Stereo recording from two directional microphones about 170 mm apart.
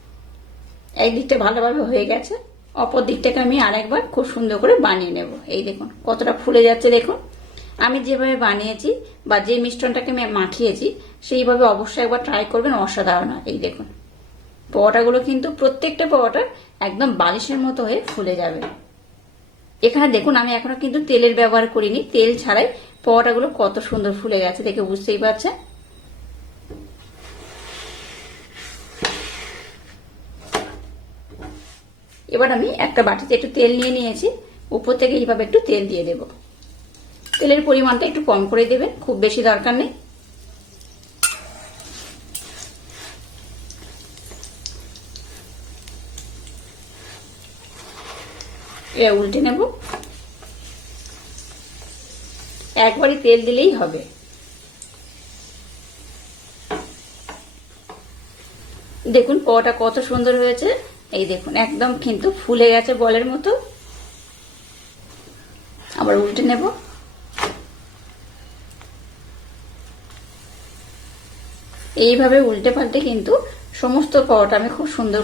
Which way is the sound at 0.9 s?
30° left (ahead or behind).